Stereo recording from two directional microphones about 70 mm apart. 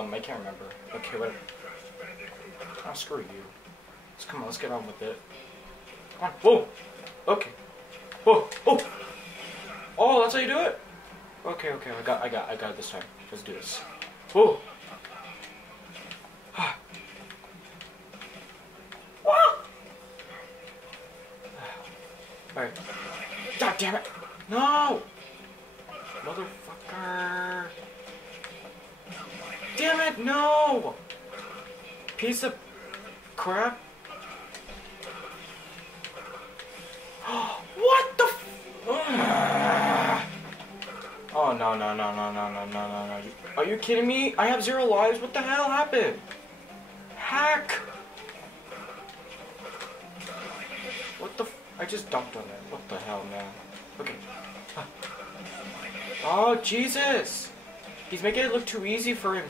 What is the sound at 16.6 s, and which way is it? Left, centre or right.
Speech, centre.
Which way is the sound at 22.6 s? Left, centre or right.
Centre.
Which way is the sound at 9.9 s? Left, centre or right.
Centre.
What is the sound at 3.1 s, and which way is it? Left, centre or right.
Speech, centre.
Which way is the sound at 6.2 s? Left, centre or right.
Centre.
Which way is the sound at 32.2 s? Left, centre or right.
Centre.